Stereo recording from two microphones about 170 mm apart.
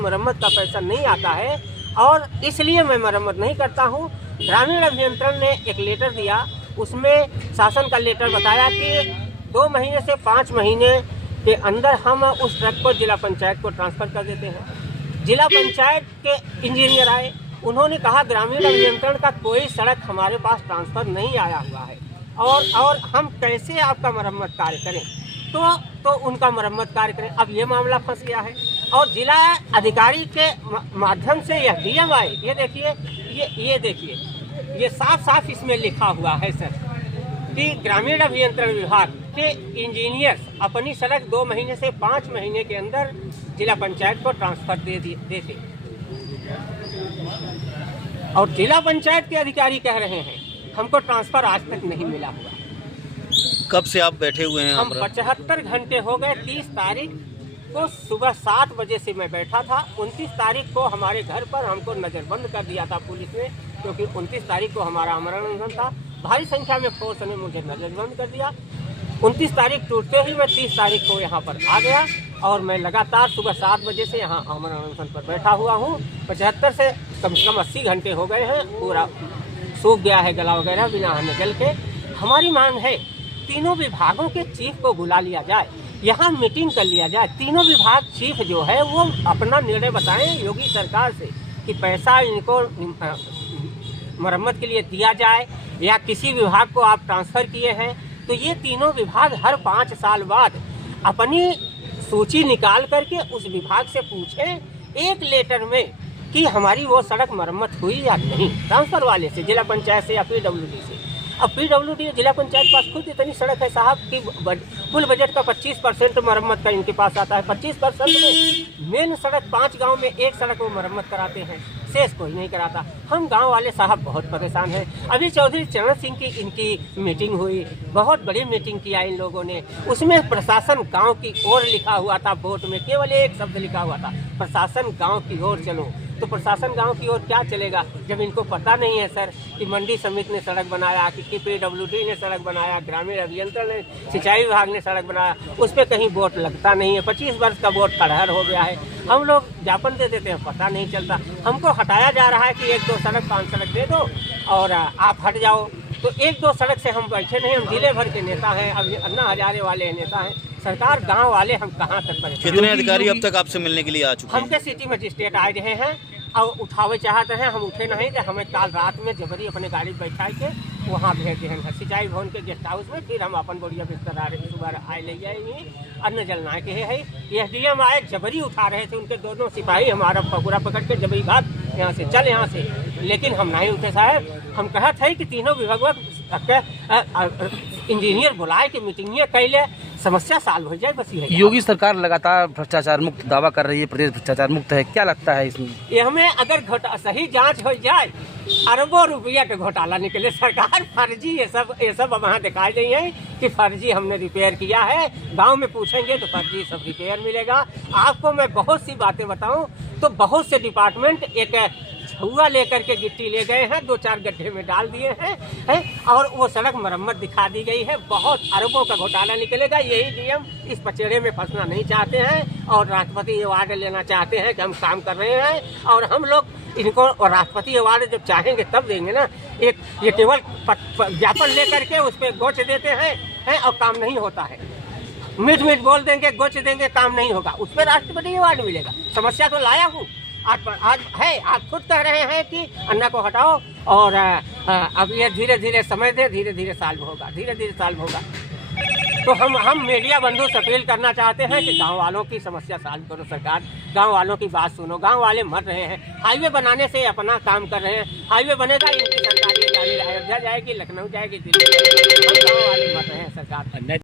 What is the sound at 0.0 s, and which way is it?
Speech, 25° right (ahead or behind).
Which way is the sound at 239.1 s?
30° right (ahead or behind).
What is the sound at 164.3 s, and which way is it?
Speech, 30° right (ahead or behind).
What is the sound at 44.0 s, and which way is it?
Speech, 35° right (ahead or behind).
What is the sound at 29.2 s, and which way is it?
Speech, 35° right (ahead or behind).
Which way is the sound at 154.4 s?
30° right (ahead or behind).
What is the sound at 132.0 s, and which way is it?
A man's voice, 25° right (ahead or behind).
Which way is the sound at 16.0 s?
40° right (ahead or behind).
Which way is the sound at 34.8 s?
40° right (ahead or behind).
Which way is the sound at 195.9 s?
30° right (ahead or behind).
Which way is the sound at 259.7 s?
30° right (ahead or behind).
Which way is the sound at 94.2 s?
30° right (ahead or behind).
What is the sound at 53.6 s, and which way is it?
Speech, 5° left (ahead or behind).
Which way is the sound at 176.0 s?
30° right (ahead or behind).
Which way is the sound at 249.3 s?
35° right (ahead or behind).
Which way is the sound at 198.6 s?
25° right (ahead or behind).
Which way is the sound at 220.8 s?
25° right (ahead or behind).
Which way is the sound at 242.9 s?
30° right (ahead or behind).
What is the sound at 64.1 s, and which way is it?
Speech, 30° right (ahead or behind).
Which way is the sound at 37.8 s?
35° right (ahead or behind).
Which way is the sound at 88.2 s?
30° right (ahead or behind).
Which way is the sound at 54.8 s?
35° right (ahead or behind).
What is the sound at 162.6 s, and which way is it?
A man's voice, 5° left (ahead or behind).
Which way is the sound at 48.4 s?
30° right (ahead or behind).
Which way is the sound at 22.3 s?
25° right (ahead or behind).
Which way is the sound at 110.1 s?
30° right (ahead or behind).